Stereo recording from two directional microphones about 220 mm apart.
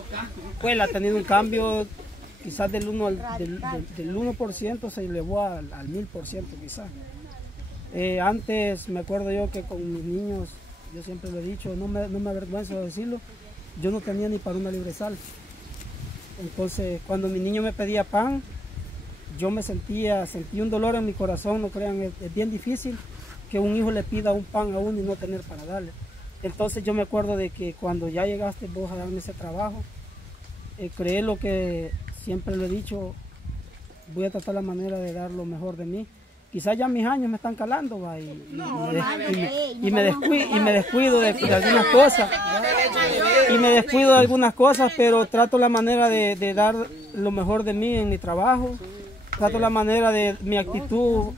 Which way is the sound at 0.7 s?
5° left (ahead or behind).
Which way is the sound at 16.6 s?
10° left (ahead or behind).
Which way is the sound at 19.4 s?
10° left (ahead or behind).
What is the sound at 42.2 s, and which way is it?
Speech, 55° right (ahead or behind).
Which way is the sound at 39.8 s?
10° left (ahead or behind).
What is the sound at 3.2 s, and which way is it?
Speech, 15° right (ahead or behind).